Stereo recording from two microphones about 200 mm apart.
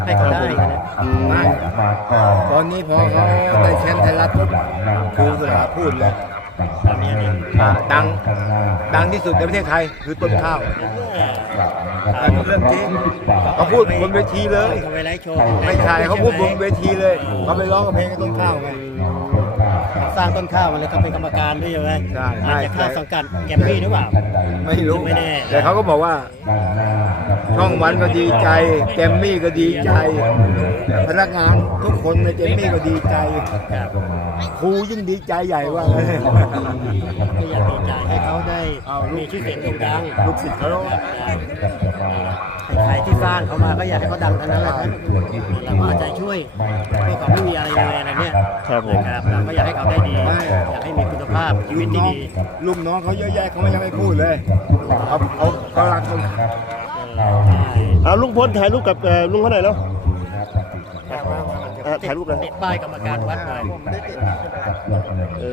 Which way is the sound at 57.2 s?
60° left (ahead or behind).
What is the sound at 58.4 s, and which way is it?
Speech, 35° left (ahead or behind).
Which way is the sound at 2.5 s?
50° right (ahead or behind).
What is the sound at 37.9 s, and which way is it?
A man's voice, 20° left (ahead or behind).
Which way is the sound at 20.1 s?
10° left (ahead or behind).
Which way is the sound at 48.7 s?
25° left (ahead or behind).